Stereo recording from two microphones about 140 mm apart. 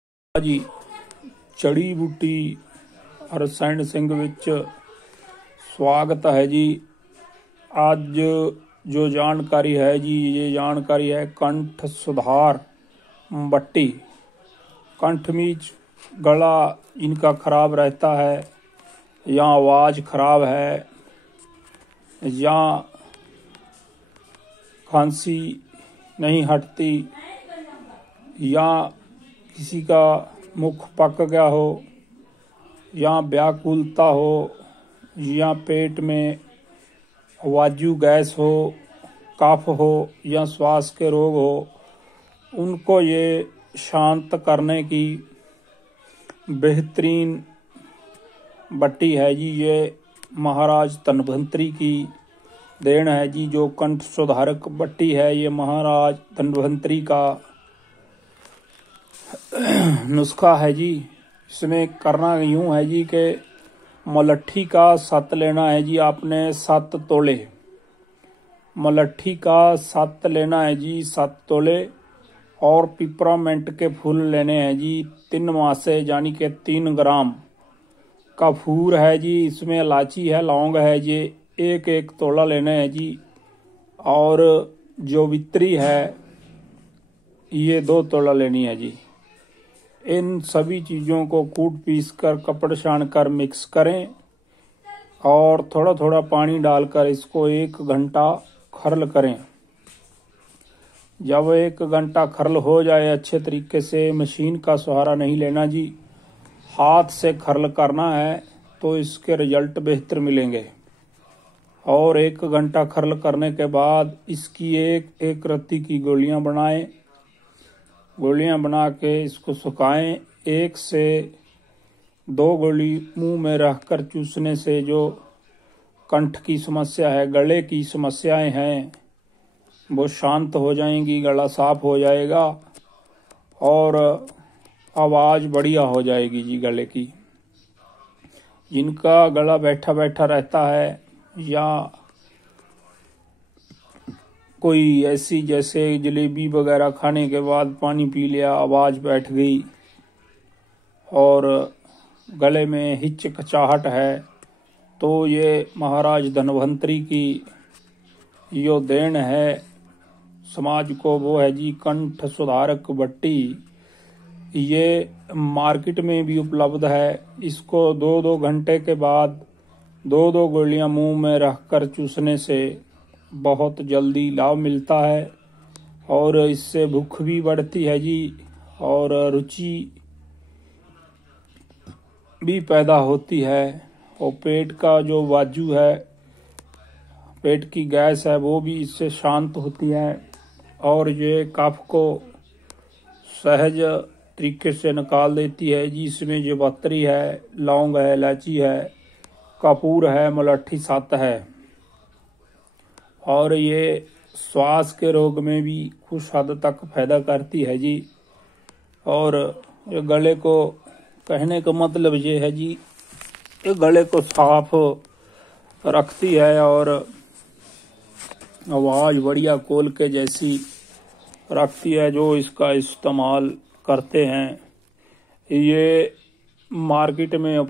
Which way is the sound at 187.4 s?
30° right (ahead or behind).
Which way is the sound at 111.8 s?
25° right (ahead or behind).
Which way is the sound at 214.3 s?
35° right (ahead or behind).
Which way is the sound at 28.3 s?
30° right (ahead or behind).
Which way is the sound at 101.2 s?
25° right (ahead or behind).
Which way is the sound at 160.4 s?
30° right (ahead or behind).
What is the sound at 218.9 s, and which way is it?
Speech, 25° right (ahead or behind).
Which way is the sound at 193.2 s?
30° right (ahead or behind).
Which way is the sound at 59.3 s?
25° right (ahead or behind).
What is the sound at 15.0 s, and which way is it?
Speech, 25° right (ahead or behind).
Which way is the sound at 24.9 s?
25° right (ahead or behind).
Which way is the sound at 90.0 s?
30° right (ahead or behind).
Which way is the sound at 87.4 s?
30° right (ahead or behind).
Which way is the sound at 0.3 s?
25° right (ahead or behind).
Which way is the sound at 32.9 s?
30° right (ahead or behind).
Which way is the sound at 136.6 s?
30° right (ahead or behind).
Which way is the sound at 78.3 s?
30° right (ahead or behind).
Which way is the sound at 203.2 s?
30° right (ahead or behind).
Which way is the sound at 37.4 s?
25° right (ahead or behind).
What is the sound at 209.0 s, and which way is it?
Speech, 30° right (ahead or behind).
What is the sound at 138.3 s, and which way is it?
Speech, 25° right (ahead or behind).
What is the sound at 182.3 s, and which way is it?
A man's voice, 30° right (ahead or behind).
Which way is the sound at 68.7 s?
25° right (ahead or behind).